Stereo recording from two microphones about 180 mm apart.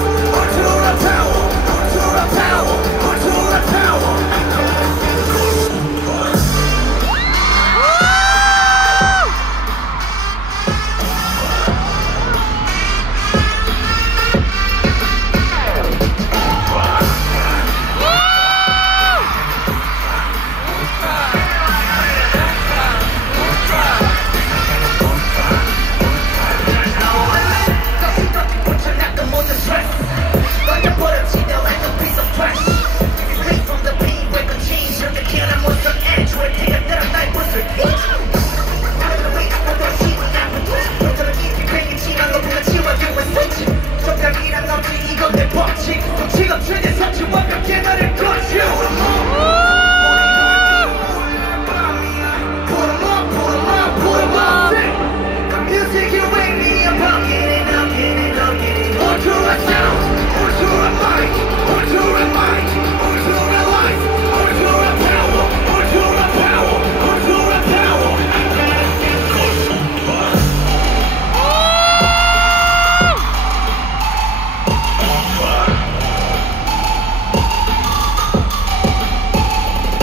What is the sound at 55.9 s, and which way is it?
Music, 20° right (ahead or behind).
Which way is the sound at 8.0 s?
Centre (ahead or behind).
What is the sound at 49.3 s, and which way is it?
Crowd, 5° left (ahead or behind).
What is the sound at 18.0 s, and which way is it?
Music, 5° left (ahead or behind).